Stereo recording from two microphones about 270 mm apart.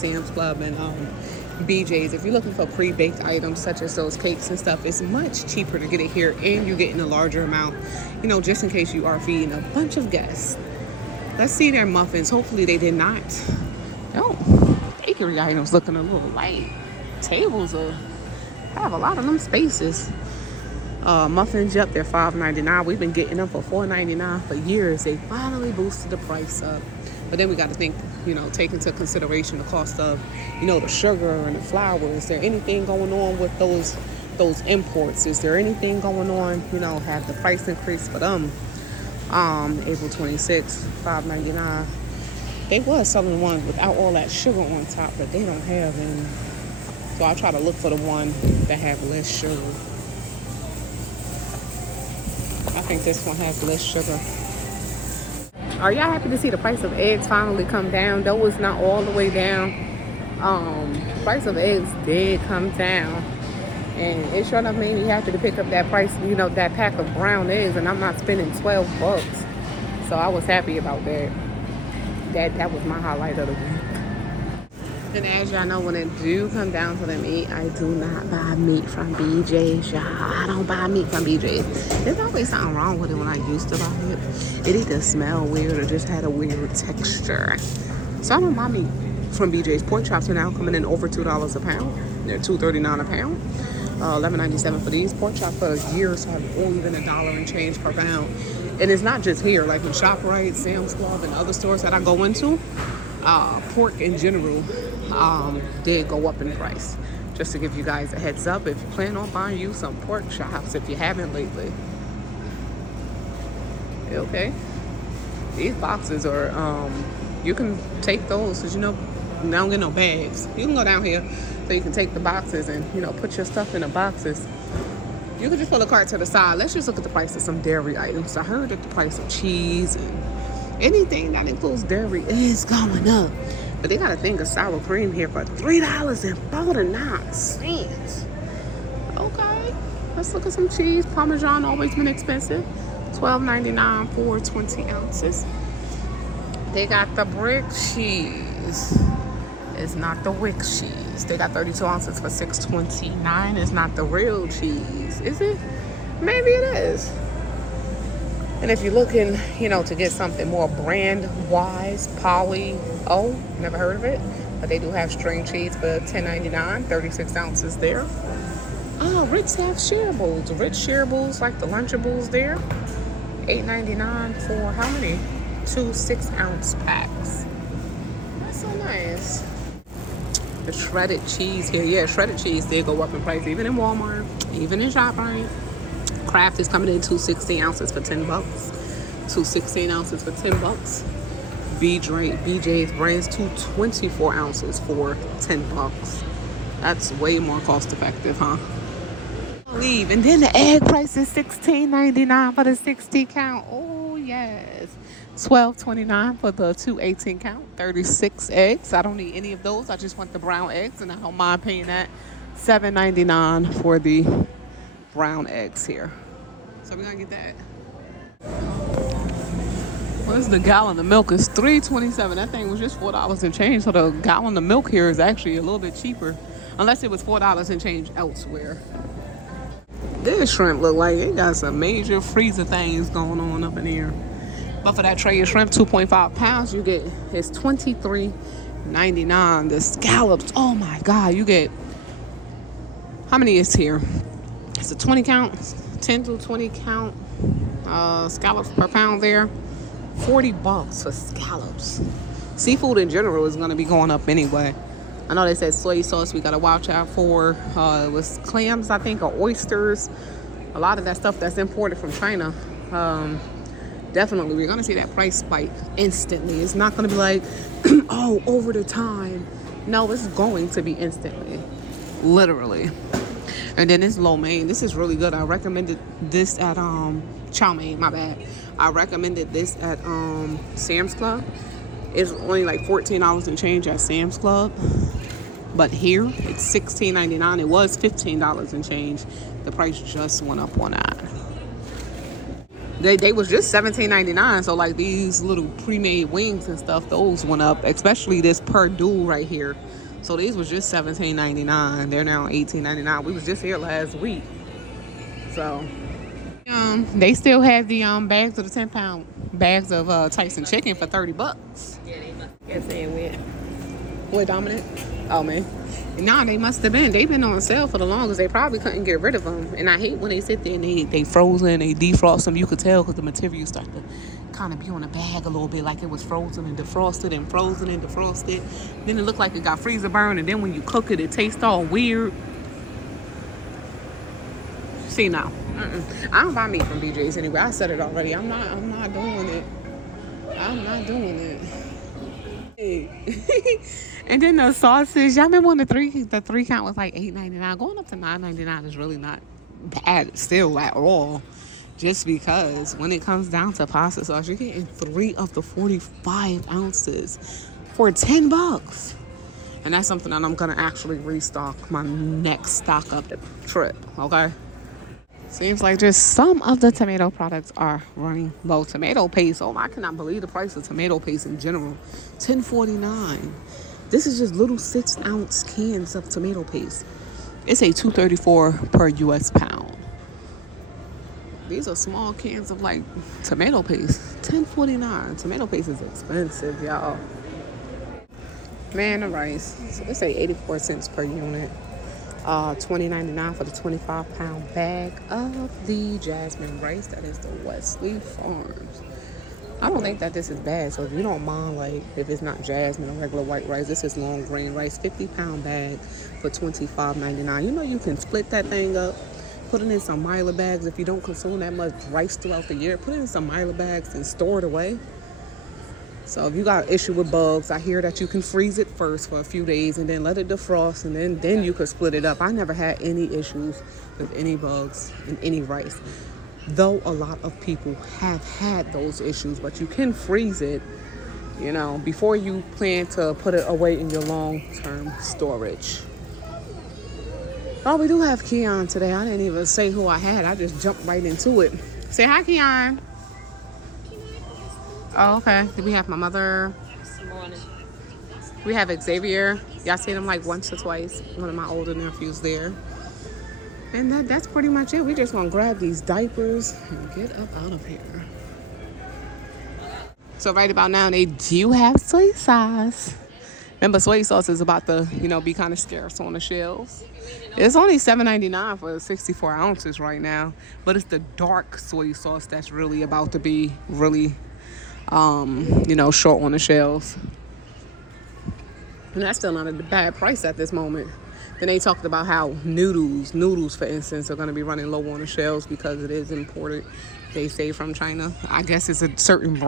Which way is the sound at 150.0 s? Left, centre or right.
Centre.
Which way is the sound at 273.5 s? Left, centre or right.
Right.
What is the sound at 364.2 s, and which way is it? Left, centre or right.
Speech, right.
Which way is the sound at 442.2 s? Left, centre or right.
Right.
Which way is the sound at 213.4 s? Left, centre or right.
Left.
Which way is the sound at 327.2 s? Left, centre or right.
Right.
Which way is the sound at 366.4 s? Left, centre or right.
Left.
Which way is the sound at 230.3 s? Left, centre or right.
Centre.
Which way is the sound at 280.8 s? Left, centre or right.
Centre.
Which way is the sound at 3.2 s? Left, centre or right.
Right.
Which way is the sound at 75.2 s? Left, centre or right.
Right.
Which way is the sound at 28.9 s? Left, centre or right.
Right.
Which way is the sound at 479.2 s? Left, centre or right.
Right.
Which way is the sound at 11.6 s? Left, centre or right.
Right.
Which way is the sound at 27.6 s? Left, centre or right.
Right.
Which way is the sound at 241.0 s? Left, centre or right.
Left.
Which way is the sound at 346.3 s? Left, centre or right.
Right.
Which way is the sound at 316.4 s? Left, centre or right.
Right.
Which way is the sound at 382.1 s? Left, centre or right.
Right.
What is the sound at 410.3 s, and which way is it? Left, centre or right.
Speech, right.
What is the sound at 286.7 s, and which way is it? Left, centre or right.
Speech, centre.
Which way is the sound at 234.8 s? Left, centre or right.
Right.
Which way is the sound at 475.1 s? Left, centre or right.
Left.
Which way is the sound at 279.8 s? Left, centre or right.
Centre.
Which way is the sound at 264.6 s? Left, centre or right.
Right.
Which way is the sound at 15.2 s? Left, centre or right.
Centre.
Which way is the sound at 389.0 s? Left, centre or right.
Centre.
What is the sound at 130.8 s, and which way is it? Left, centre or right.
Speech, right.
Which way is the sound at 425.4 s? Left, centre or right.
Centre.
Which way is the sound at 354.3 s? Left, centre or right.
Right.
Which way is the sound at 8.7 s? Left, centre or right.
Right.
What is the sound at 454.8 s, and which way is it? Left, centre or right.
Speech, right.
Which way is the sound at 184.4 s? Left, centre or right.
Centre.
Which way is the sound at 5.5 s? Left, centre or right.
Right.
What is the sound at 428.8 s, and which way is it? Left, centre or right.
Speech, centre.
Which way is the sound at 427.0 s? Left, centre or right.
Right.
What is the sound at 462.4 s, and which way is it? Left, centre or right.
Speech, left.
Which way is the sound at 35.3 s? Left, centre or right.
Centre.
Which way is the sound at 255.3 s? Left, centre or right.
Centre.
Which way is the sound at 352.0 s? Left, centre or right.
Right.